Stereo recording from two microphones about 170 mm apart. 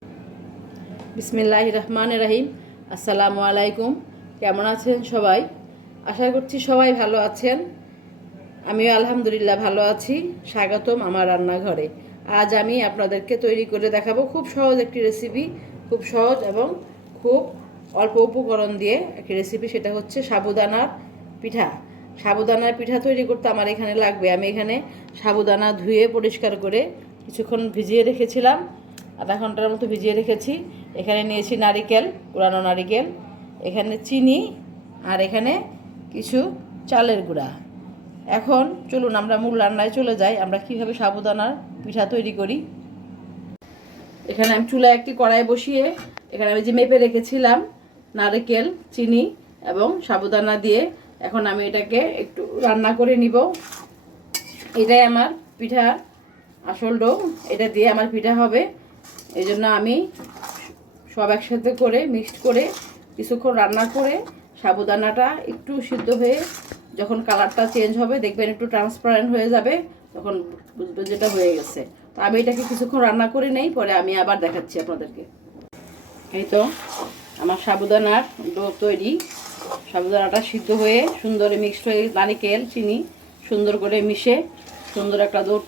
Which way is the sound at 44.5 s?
35° right (ahead or behind).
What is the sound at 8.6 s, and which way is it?
A woman's voice, 50° right (ahead or behind).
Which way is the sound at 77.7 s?
40° right (ahead or behind).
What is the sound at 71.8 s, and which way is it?
A woman's voice, 50° right (ahead or behind).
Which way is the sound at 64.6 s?
50° right (ahead or behind).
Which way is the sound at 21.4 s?
55° right (ahead or behind).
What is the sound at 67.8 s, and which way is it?
A woman's voice, 50° right (ahead or behind).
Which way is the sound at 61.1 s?
50° right (ahead or behind).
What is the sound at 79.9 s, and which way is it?
Speech, 40° right (ahead or behind).